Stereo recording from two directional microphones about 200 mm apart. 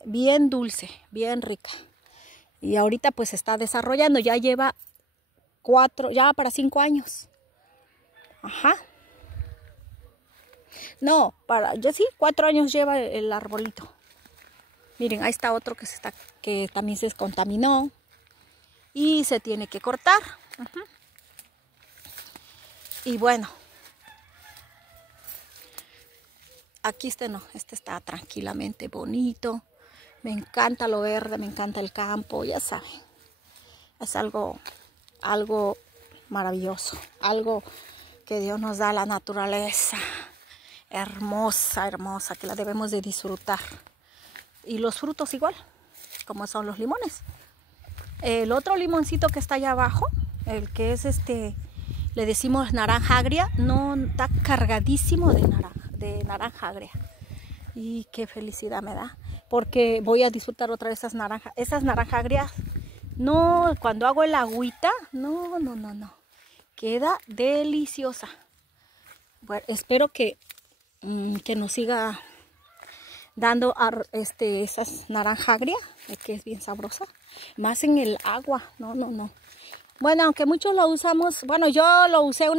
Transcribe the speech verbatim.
bien dulce, bien rica. Y ahorita pues se está desarrollando, ya lleva cuatro, ya para cinco años. Ajá. No, para, ya sí, cuatro años lleva el arbolito. Miren, ahí está otro que se está, que también se descontaminó y se tiene que cortar. Uh-huh. Y bueno, aquí este no, este está tranquilamente bonito. Me encanta lo verde, me encanta el campo, ya saben. Es algo, algo maravilloso, algo que Dios nos da, la naturaleza hermosa, hermosa, que la debemos de disfrutar. Y los frutos igual, como son los limones. El otro limoncito que está allá abajo, el que es este, le decimos naranja agria, no, está cargadísimo de naranja, de naranja agria. Y qué felicidad me da, porque voy a disfrutar otra vez esas naranjas, esas naranjas agrias. No, cuando hago el agüita, no, no, no, no, queda deliciosa. Bueno, espero que, mmm, que nos siga dando este, esas naranja agria, que es bien sabrosa, más en el agua, no, no, no. Bueno, aunque muchos lo usamos, bueno, yo lo usé una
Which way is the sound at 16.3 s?
25° left (ahead or behind).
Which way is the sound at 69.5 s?
20° left (ahead or behind).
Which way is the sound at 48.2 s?
5° right (ahead or behind).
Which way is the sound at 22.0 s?
50° right (ahead or behind).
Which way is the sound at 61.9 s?
Centre (ahead or behind).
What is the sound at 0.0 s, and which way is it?
A woman's voice, 20° left (ahead or behind).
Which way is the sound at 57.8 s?
5° left (ahead or behind).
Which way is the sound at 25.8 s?
55° right (ahead or behind).